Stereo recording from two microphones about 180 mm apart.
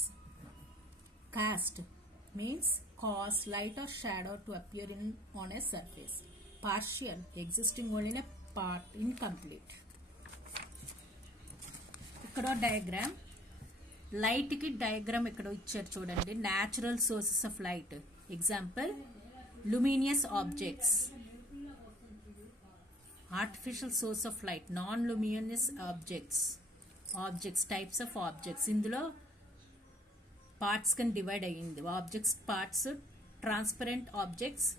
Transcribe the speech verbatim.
Cast means cause light or shadow to appear in on a surface. Partial, existing only in a part, incomplete. ikkada diagram, light ki diagram ikkada icharu chudandi. Natural sources of light, example luminous objects. Artificial source of light, non-luminous objects. Objects, types of objects. Indulo parts can divide ayyindi. Objects parts, transparent objects,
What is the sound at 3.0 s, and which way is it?
Speech, 20° right (ahead or behind).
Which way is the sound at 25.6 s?
Centre (ahead or behind).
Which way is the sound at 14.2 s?
Centre (ahead or behind).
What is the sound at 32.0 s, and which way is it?
A woman's voice, centre (ahead or behind).